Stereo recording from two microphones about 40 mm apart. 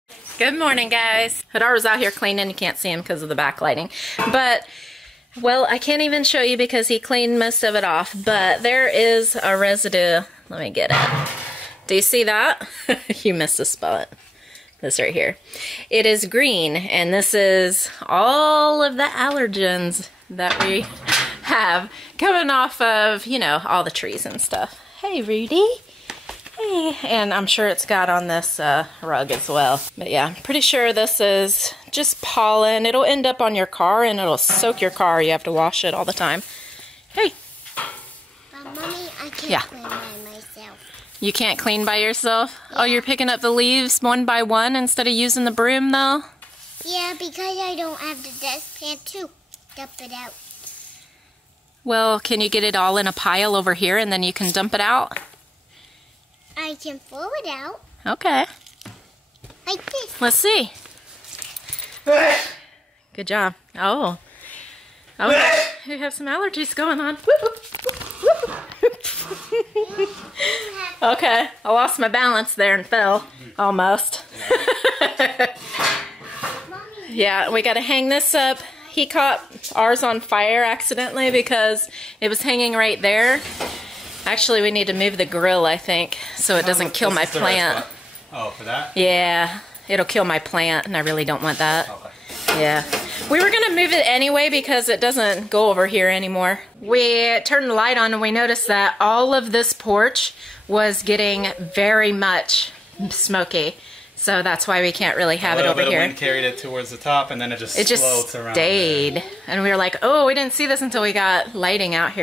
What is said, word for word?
Good morning, guys. Hadaru's out here cleaning. You can't see him because of the backlighting. But, well, I can't even show you because he cleaned most of it off. But there is a residue. Let me get it. Do you see that? You missed a spot. This right here. It is green, and this is all of the allergens that we have coming off of, you know, all the trees and stuff. Hey, Rudy. Hey. And I'm sure it's got on this uh, rug as well. But yeah, I'm pretty sure this is just pollen. It'll end up on your car, and it'll soak your car. You have to wash it all the time. Hey. But Mommy, I can't yeah. clean by myself. You can't clean by yourself? Yeah. Oh, you're picking up the leaves one by one instead of using the broom, though? Yeah, because I don't have the dustpan to dump it out. Well, can you get it all in a pile over here and then you can dump it out? I can pull it out. Okay. Like this. Let's see. Good job. Oh. Oh, you have some allergies going on. Okay, I lost my balance there and fell. Almost. Yeah, we got to hang this up. He caught ours on fire accidentally because it was hanging right there. Actually, we need to move the grill, I think, so it doesn't kill my plant. Oh, for that? Yeah, it'll kill my plant, and I really don't want that. Okay. Yeah. We were going to move it anyway because it doesn't go over here anymore. We turned the light on and we noticed that all of this porch was getting very much smoky. So that's why we can't really have it over here. A little bit of wind carried it towards the top, and then it just, it just floats around. It just stayed. There. And we were like, oh, we didn't see this until we got lighting out here.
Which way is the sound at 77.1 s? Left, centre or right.
Left.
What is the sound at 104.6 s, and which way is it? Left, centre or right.
Speech, centre.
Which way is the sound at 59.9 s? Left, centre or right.
Centre.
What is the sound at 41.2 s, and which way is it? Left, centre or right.
Speech, centre.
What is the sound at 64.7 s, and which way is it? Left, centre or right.
Speech, centre.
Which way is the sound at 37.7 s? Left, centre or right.
Left.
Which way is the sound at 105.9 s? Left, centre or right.
Centre.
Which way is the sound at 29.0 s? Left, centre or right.
Left.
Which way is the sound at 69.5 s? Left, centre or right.
Centre.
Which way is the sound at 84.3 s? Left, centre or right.
Centre.